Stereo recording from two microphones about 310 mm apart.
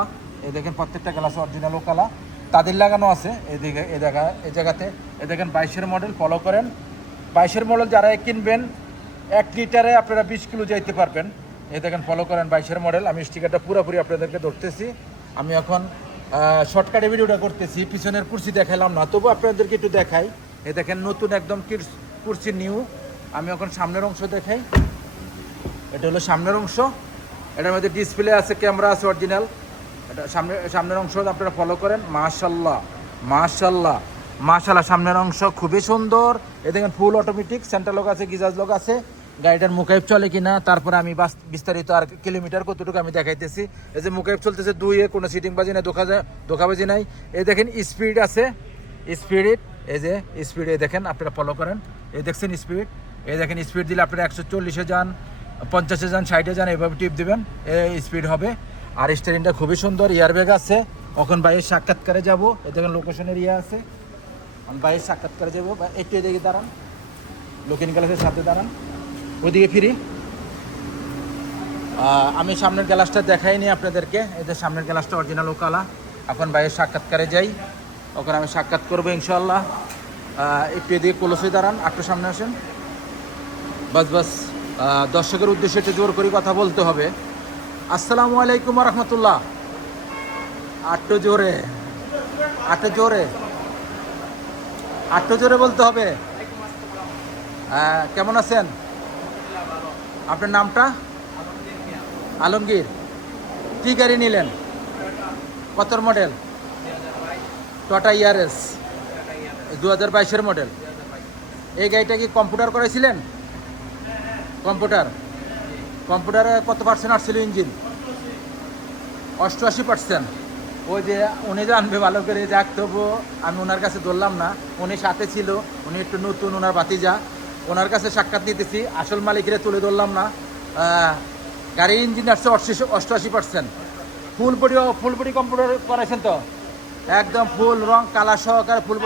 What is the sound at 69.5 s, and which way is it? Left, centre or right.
A man's voice, right.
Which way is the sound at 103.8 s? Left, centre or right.
Centre.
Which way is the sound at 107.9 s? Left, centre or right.
Centre.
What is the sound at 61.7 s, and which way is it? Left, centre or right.
Speech, right.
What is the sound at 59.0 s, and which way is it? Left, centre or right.
A man's voice, centre.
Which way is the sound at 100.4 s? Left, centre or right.
Centre.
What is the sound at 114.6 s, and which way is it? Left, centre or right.
A man's voice, centre.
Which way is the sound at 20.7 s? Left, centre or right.
Centre.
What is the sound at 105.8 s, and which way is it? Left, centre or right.
A man's voice, centre.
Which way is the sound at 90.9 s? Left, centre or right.
Centre.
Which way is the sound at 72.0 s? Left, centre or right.
Centre.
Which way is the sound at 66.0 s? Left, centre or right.
Right.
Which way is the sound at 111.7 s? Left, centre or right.
Centre.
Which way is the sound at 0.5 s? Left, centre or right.
Centre.